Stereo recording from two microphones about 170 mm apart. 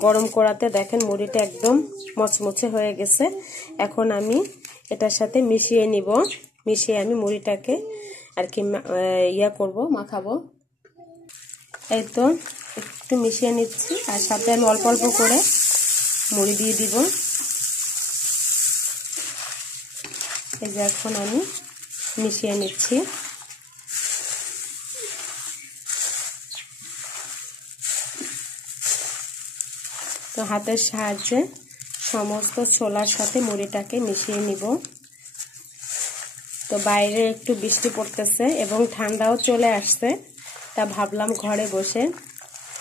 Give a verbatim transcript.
গরম করাতে দেখেন মুড়িটা একদম মচমচে হয়ে গেছে। এখন আমি এটার সাথে মিশিয়ে নিব, মিশিয়ে আমি মুড়িটাকে আর কি ইয়া করব, মাখাবো। এই তো একটু মিশিয়ে নিচ্ছি, আর সাথে আমি অল্প অল্প করে মুড়ি দিয়ে দিব। এই যে এখন আমি মিশিয়ে নিচ্ছি। তো হাতের সাহায্যে সমস্ত ছোলার সাথে মুড়িটাকে মিশিয়ে নিব। তো বাইরে একটু বৃষ্টি পড়তেছে এবং ঠান্ডাও চলে আসছে, তা ভাবলাম ঘরে বসে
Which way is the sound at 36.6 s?
10° left (ahead or behind).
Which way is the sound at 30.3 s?
5° left (ahead or behind).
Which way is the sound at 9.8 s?
25° left (ahead or behind).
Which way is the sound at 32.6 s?
10° left (ahead or behind).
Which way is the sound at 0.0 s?
15° left (ahead or behind).